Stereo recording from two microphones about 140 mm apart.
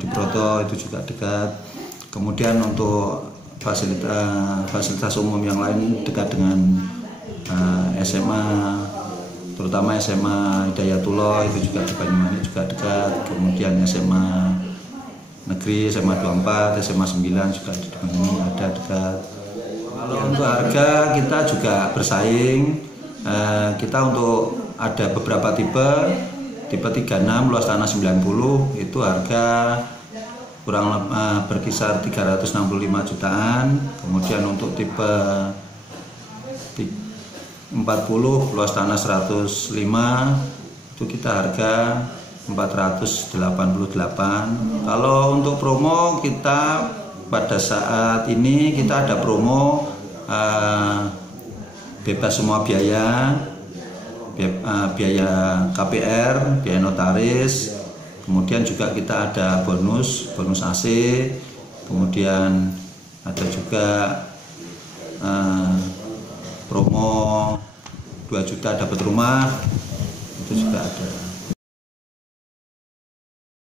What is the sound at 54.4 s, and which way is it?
A man's voice, 5° left (ahead or behind).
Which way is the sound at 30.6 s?
5° left (ahead or behind).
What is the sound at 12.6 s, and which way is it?
Speech, 5° left (ahead or behind).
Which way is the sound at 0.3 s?
5° left (ahead or behind).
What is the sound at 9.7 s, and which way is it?
Speech, 5° left (ahead or behind).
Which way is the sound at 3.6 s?
5° left (ahead or behind).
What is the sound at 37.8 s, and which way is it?
A man's voice, 5° left (ahead or behind).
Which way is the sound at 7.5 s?
15° left (ahead or behind).